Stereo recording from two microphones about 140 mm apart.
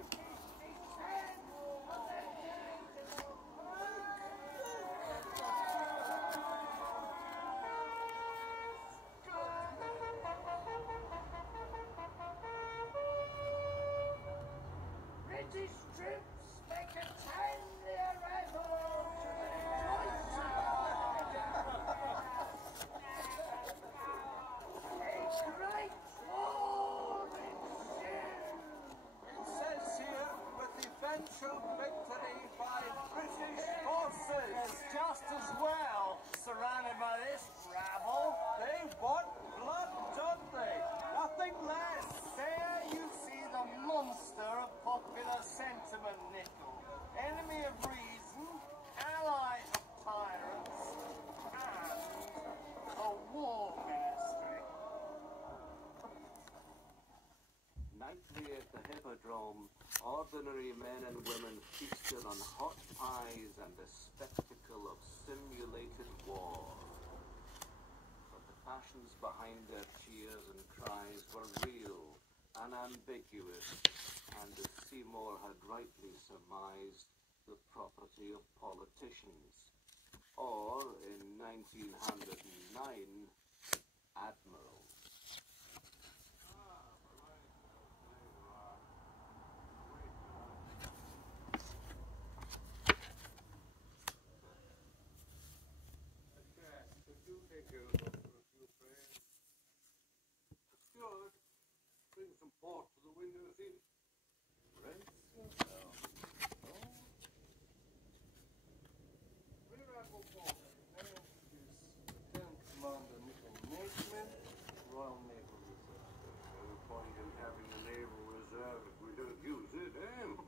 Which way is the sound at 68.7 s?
10° left (ahead or behind).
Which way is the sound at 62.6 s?
5° left (ahead or behind).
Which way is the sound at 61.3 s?
5° right (ahead or behind).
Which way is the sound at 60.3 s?
10° left (ahead or behind).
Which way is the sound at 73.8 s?
Centre (ahead or behind).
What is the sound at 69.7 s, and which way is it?
Speech, 25° left (ahead or behind).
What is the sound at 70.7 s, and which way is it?
Speech, 15° left (ahead or behind).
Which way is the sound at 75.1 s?
10° left (ahead or behind).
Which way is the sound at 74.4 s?
30° left (ahead or behind).